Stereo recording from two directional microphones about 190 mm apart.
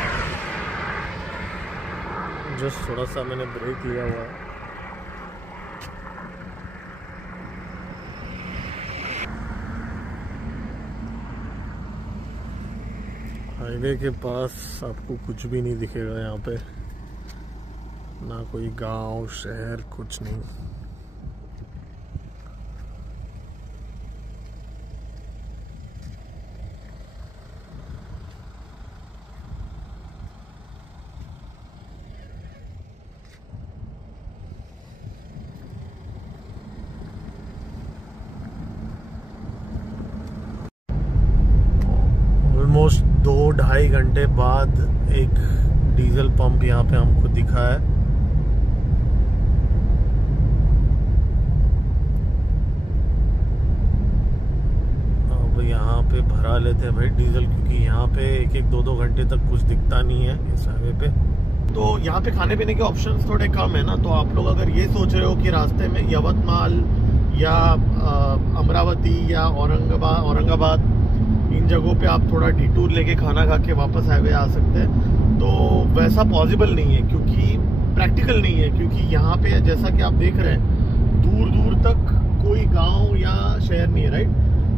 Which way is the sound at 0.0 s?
10° left (ahead or behind).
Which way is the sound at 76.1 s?
10° right (ahead or behind).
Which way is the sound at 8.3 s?
30° right (ahead or behind).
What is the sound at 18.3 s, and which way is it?
Speech, 10° right (ahead or behind).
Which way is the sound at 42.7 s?
10° right (ahead or behind).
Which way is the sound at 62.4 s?
10° right (ahead or behind).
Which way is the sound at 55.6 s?
20° right (ahead or behind).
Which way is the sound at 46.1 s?
15° right (ahead or behind).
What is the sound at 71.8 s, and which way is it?
Speech, 10° right (ahead or behind).